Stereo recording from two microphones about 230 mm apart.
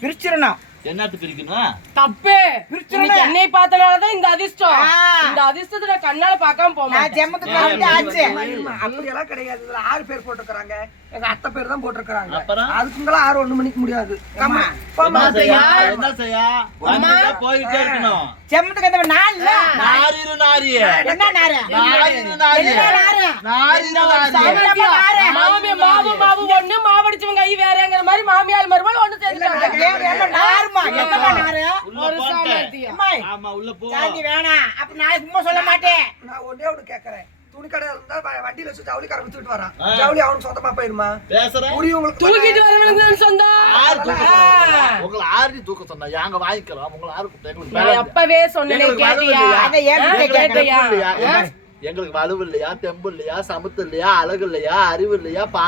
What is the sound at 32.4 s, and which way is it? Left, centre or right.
A woman's voice, right.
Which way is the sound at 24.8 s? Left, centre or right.
Centre.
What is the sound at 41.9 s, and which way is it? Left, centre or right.
Speech, centre.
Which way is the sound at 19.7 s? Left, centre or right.
Right.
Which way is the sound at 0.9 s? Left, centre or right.
Right.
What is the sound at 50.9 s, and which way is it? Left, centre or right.
A man's voice, centre.